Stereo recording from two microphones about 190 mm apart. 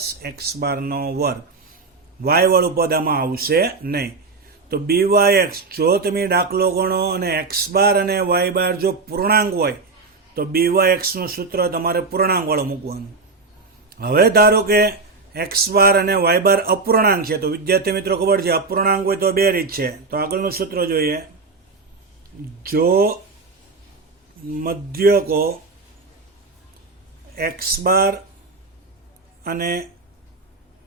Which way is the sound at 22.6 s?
50° right (ahead or behind).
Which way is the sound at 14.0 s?
55° right (ahead or behind).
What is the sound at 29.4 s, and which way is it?
Speech, 50° right (ahead or behind).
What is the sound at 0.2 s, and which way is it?
Speech, 55° right (ahead or behind).